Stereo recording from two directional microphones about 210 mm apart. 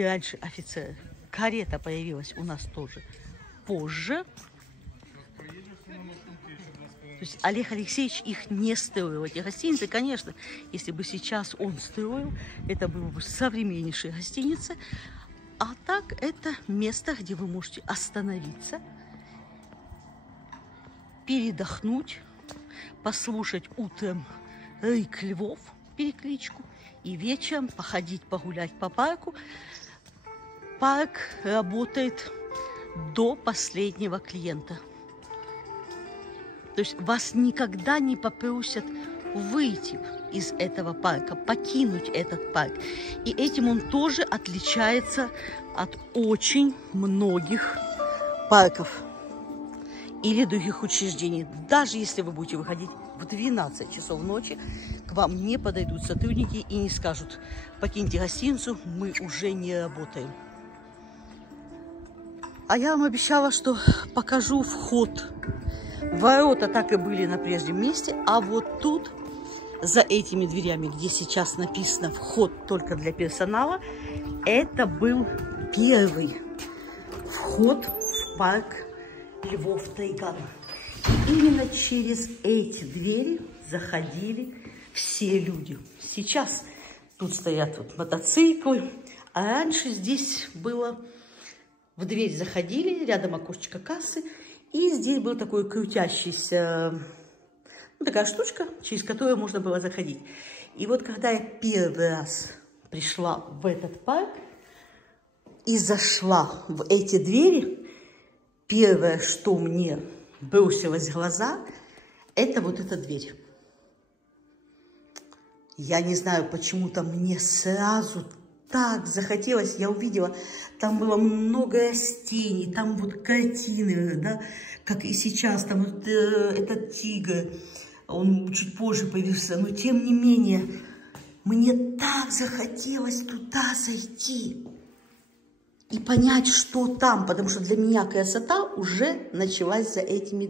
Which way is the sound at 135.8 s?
20° right (ahead or behind).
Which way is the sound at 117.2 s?
15° right (ahead or behind).